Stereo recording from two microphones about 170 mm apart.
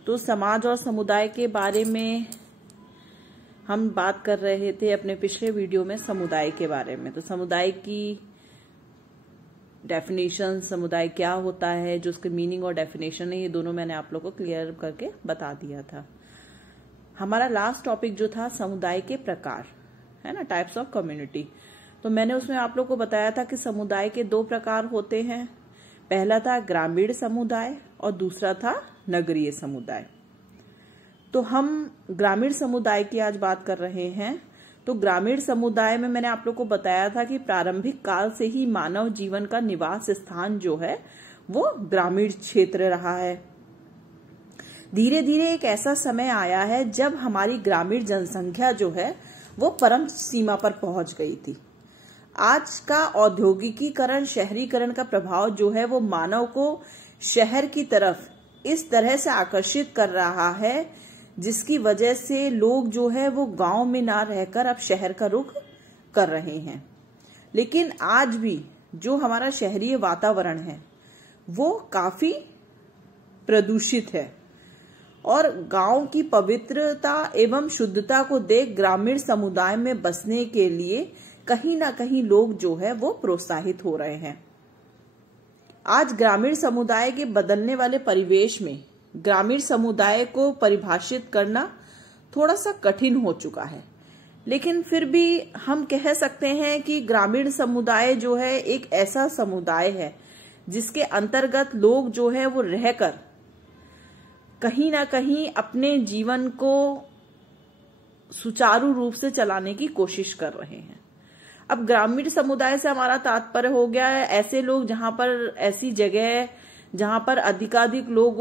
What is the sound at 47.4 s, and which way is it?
A woman's voice, 15° right (ahead or behind).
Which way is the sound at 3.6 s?
10° right (ahead or behind).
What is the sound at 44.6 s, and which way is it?
A woman's voice, 15° right (ahead or behind).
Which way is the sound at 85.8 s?
15° right (ahead or behind).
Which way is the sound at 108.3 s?
10° right (ahead or behind).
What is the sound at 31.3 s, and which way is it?
A woman's voice, 10° right (ahead or behind).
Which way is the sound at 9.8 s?
10° right (ahead or behind).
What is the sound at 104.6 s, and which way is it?
A woman's voice, 10° right (ahead or behind).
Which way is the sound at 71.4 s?
15° right (ahead or behind).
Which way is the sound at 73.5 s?
15° right (ahead or behind).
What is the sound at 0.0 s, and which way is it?
A woman's voice, 15° right (ahead or behind).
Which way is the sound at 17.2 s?
10° right (ahead or behind).